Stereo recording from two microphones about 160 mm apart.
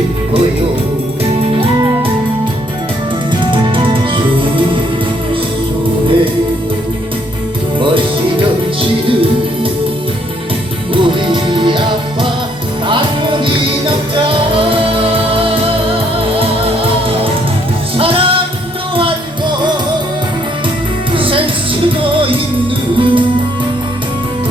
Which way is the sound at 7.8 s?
35° right (ahead or behind).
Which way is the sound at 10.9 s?
30° right (ahead or behind).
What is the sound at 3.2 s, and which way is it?
Music, 30° right (ahead or behind).